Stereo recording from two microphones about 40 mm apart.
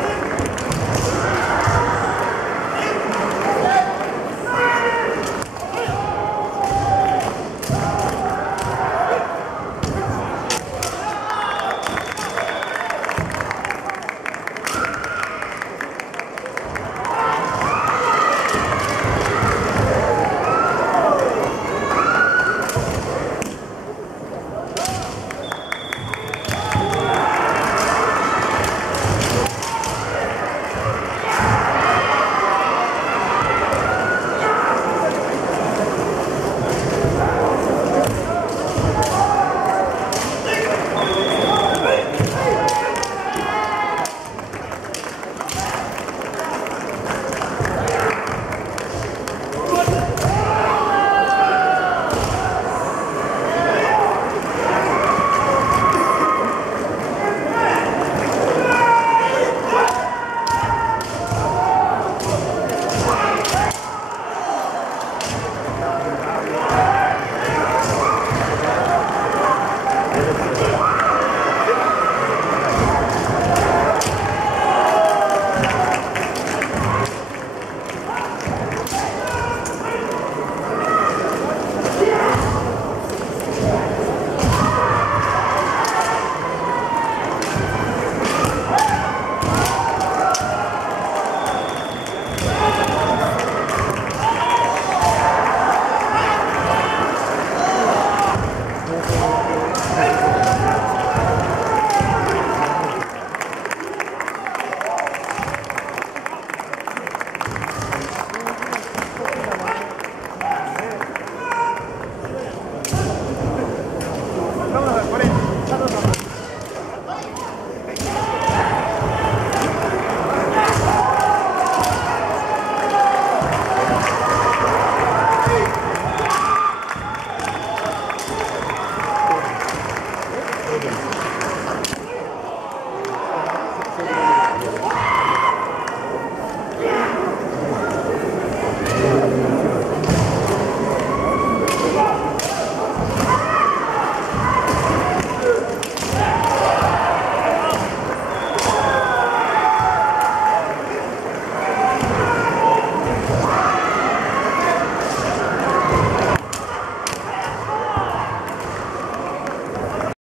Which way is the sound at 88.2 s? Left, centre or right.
Centre.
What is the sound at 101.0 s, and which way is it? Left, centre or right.
Run, centre.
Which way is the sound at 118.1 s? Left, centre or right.
Centre.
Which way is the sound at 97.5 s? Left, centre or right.
Centre.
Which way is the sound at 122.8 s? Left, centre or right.
Centre.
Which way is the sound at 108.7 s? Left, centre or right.
Centre.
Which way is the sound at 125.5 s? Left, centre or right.
Centre.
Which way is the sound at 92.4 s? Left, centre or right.
Centre.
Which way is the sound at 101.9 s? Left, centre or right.
Centre.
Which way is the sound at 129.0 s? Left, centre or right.
Centre.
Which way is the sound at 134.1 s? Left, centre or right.
Centre.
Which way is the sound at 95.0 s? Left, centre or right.
Centre.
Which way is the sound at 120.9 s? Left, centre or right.
Centre.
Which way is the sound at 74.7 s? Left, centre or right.
Centre.